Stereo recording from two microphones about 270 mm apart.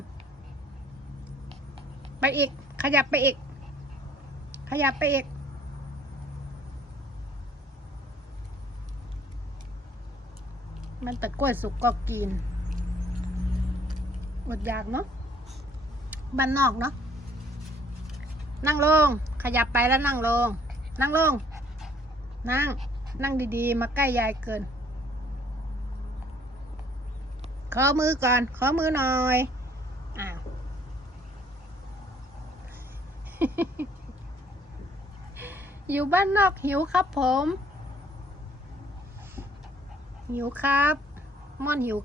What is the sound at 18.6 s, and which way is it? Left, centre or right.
Speech, centre.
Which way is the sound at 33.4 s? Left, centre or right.
Centre.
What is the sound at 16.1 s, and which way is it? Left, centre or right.
A woman's voice, centre.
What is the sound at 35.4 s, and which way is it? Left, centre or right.
A woman's voice, centre.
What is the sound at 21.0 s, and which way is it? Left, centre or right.
Speech, centre.